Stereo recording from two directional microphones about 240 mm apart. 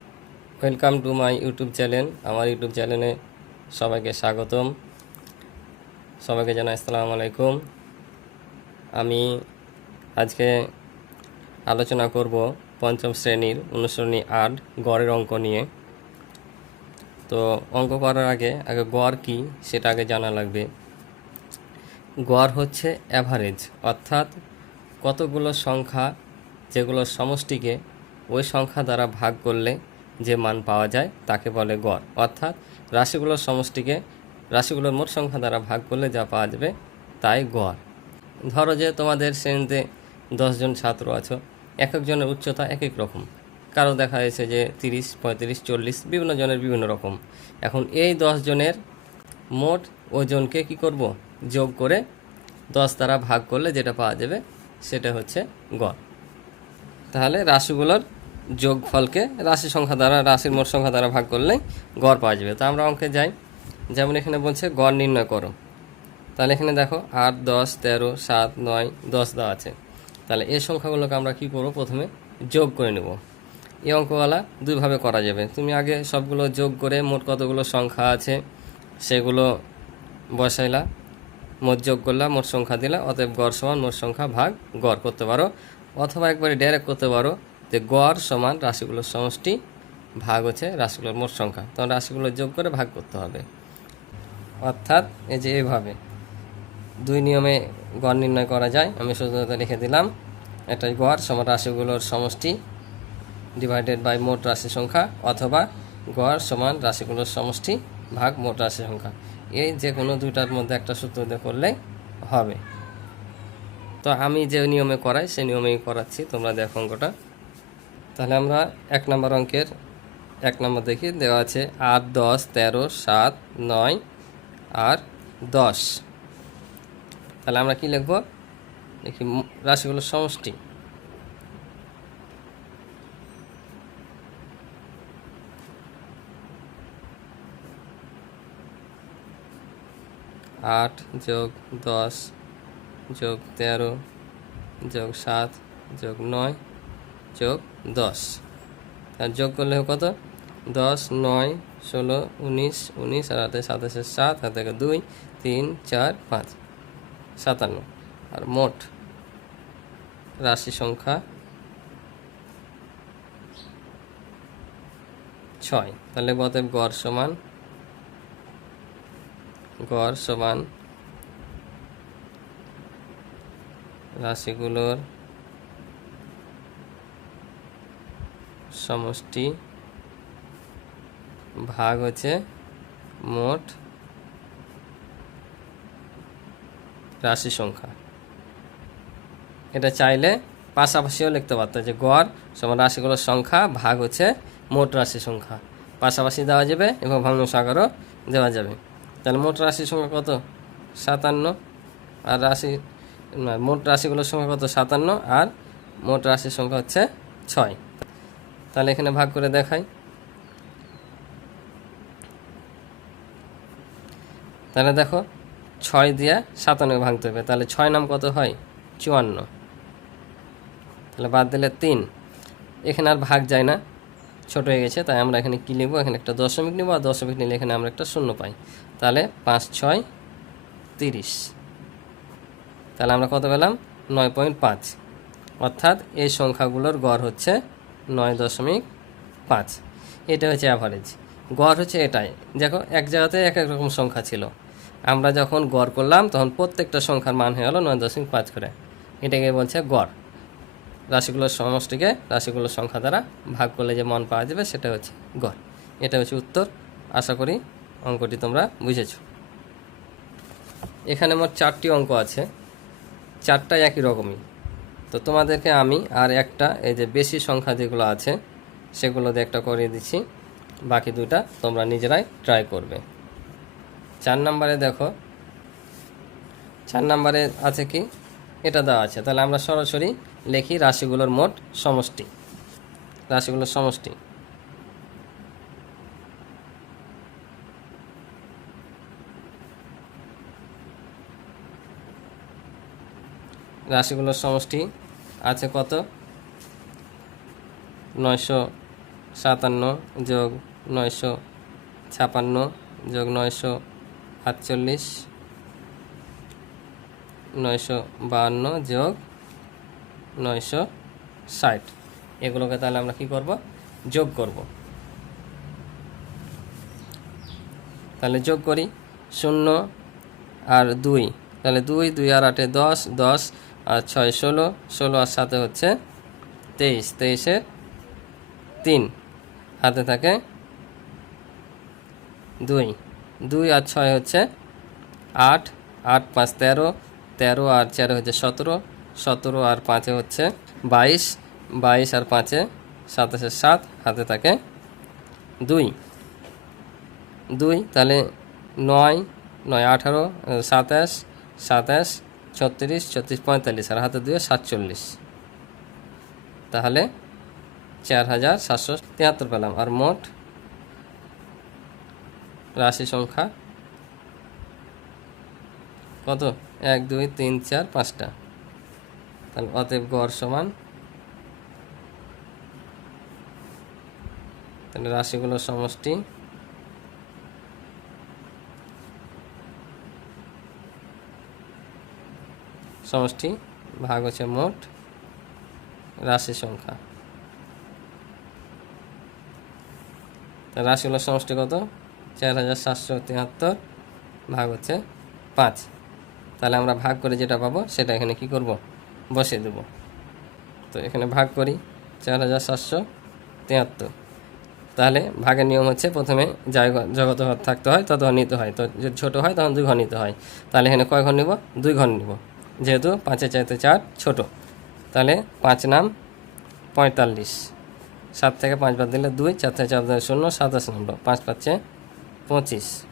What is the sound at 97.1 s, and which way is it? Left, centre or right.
Speech, left.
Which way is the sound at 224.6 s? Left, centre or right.
Left.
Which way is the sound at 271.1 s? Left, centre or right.
Left.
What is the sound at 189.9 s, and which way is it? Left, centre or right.
Speech, left.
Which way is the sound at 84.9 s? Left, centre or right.
Left.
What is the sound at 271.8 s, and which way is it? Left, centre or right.
Speech, left.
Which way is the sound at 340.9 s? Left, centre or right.
Left.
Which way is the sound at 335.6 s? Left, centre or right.
Left.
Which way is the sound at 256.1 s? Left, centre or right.
Left.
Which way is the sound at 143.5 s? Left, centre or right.
Left.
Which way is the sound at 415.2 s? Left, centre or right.
Left.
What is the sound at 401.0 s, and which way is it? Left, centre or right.
Speech, left.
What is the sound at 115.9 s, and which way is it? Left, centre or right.
Speech, left.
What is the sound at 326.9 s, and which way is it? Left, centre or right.
Speech, left.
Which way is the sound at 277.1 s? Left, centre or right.
Left.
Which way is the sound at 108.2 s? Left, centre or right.
Left.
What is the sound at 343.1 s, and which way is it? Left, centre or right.
Speech, left.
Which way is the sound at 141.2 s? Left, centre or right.
Left.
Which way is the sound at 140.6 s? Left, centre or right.
Left.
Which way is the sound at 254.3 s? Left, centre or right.
Left.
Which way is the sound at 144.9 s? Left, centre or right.
Left.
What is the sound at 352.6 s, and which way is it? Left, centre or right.
Speech, left.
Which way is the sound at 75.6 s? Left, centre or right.
Left.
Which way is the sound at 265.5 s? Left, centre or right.
Left.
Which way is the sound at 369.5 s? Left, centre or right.
Left.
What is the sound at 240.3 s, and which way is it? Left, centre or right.
Speech, left.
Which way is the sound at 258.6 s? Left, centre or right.
Left.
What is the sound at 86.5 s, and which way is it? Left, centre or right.
A man's voice, left.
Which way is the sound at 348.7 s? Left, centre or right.
Left.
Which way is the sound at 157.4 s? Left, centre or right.
Left.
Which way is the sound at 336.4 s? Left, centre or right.
Left.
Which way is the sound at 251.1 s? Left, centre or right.
Left.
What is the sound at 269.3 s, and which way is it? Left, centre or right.
Speech, left.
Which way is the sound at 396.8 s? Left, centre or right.
Left.